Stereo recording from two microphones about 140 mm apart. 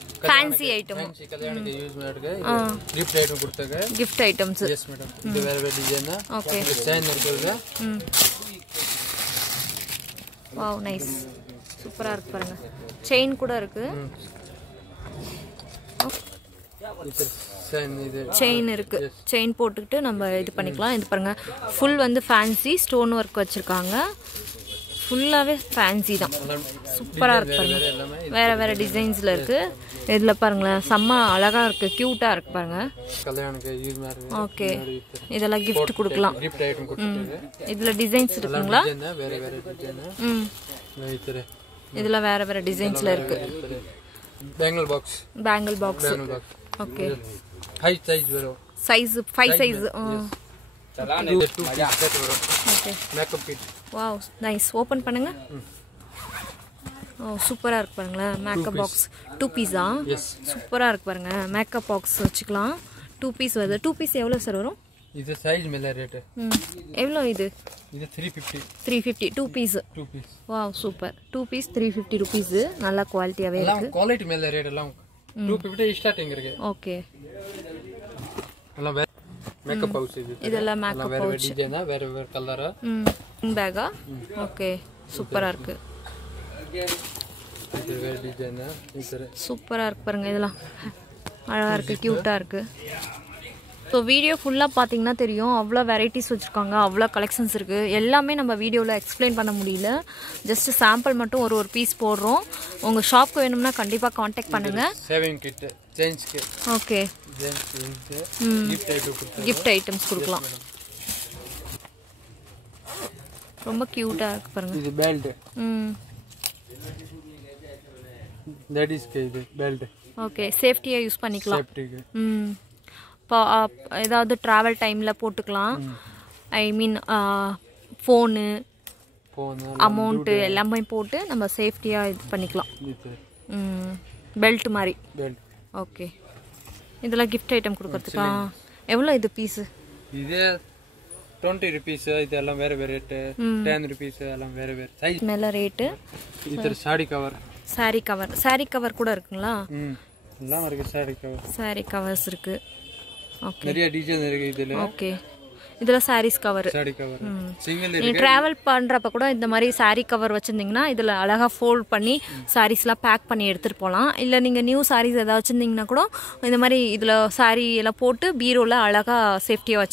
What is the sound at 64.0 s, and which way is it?
Speech, 15° left (ahead or behind).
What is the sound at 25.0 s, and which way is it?
Speech, 10° left (ahead or behind).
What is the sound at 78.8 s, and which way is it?
Speech, 30° left (ahead or behind).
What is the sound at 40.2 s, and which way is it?
Speech, 20° right (ahead or behind).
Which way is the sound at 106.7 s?
Centre (ahead or behind).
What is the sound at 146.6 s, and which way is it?
Speech, centre (ahead or behind).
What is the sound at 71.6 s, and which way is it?
Speech, 25° right (ahead or behind).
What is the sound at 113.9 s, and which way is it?
Speech, 10° right (ahead or behind).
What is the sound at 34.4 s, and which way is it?
Speech, 5° left (ahead or behind).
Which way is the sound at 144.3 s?
90° right.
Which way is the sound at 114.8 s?
35° right (ahead or behind).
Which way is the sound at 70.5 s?
5° right (ahead or behind).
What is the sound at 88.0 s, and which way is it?
Speech, 35° left (ahead or behind).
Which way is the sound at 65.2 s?
65° left (ahead or behind).